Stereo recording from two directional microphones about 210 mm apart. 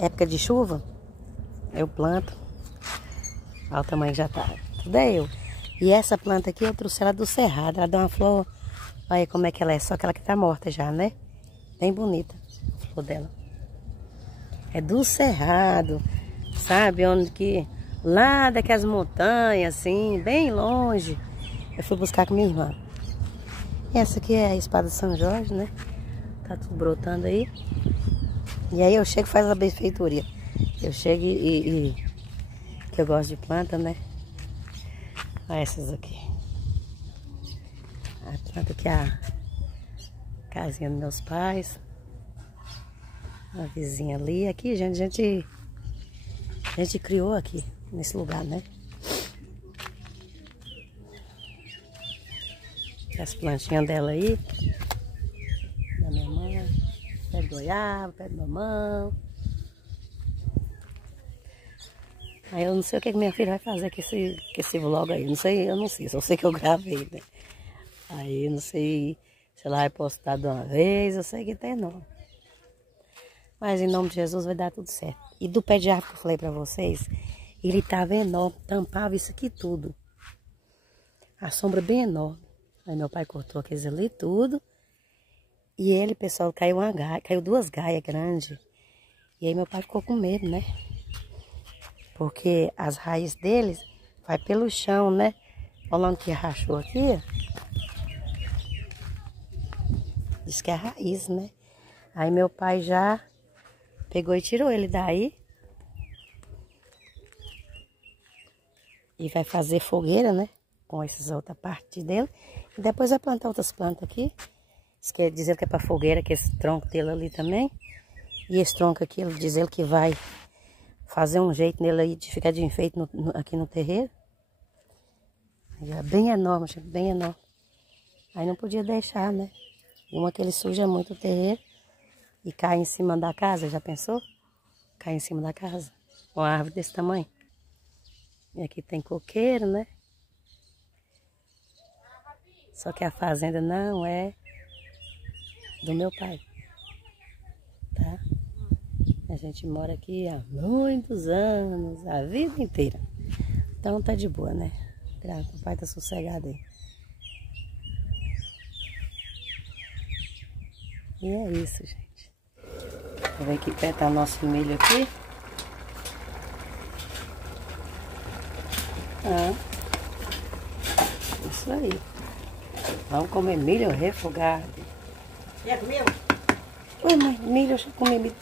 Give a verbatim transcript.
Época de chuva, eu planto. Olha o tamanho que já tá. Tudo é eu. E essa planta aqui eu trouxe ela do cerrado. Ela dá uma flor. Olha como é que ela é. Só que ela que tá morta já, né? Bem bonita a flor dela. É do cerrado. Sabe? Onde que... Lá daquelas montanhas, assim, bem longe. Eu fui buscar com minha irmã. E essa aqui é a espada de São Jorge, né? Tá tudo brotando aí. E aí eu chego e faço a benfeitoria. Eu chego e, e... que eu gosto de planta, né? Olha essas aqui. A planta aqui é a casinha dos meus pais. A vizinha ali. Aqui, gente, a gente... A gente criou aqui, nesse lugar, né? As plantinhas dela aí. Da minha mãe. Pé de goiaba, pé de mamão. Aí eu não sei o que minha filha vai fazer com esse, com esse vlog aí. Não sei, eu não sei. Só sei que eu gravei, né? Aí não sei se ela vai postar de uma vez. Eu sei que tem não. Mas em nome de Jesus vai dar tudo certo. E do pé de árvore que eu falei pra vocês, ele tava enorme, tampava isso aqui tudo. A sombra bem enorme. Aí meu pai cortou aqueles ali tudo. E ele, pessoal, caiu uma gaia, caiu duas gaias grandes. E aí meu pai ficou com medo, né? Porque as raízes deles vai pelo chão, né? Olha que rachou aqui. Diz que é a raiz, né? Aí meu pai já... pegou e tirou ele daí. E vai fazer fogueira, né? Com essas outras partes dele. E depois vai plantar outras plantas aqui. Isso quer dizer que é para fogueira, que esse tronco dele ali também. E esse tronco aqui, ele diz ele que vai fazer um jeito nele aí de ficar de enfeite no, no, aqui no terreiro. É bem enorme, bem enorme. Aí não podia deixar, né? Uma que ele suja muito o terreiro. E cai em cima da casa, já pensou? Cai em cima da casa. Uma árvore desse tamanho. E aqui tem coqueiro, né? Só que a fazenda não é do meu pai. Tá? A gente mora aqui há muitos anos, a vida inteira. Então tá de boa, né? O pai tá sossegado aí. E é isso, gente. Vou ver aqui petar nosso milho aqui. Ah, isso aí. Vamos comer milho refogado. Já comeu? Oi, mãe, milho, eu já comi milho.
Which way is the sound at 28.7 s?
20° left (ahead or behind).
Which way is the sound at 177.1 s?
35° right (ahead or behind).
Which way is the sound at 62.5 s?
5° right (ahead or behind).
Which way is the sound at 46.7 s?
20° left (ahead or behind).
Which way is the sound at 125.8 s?
15° right (ahead or behind).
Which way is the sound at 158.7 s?
55° left (ahead or behind).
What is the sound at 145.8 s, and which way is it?
Speech, 20° right (ahead or behind).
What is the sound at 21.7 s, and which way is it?
Speech, 25° left (ahead or behind).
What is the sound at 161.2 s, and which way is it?
Speech, 20° right (ahead or behind).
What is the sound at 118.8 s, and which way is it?
Speech, 20° right (ahead or behind).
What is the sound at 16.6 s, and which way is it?
Speech, 5° left (ahead or behind).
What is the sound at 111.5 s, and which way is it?
Speech, 5° right (ahead or behind).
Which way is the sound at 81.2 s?
20° right (ahead or behind).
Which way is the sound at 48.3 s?
20° left (ahead or behind).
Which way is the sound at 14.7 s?
10° left (ahead or behind).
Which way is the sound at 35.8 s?
5° left (ahead or behind).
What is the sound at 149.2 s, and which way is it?
Speech, 25° right (ahead or behind).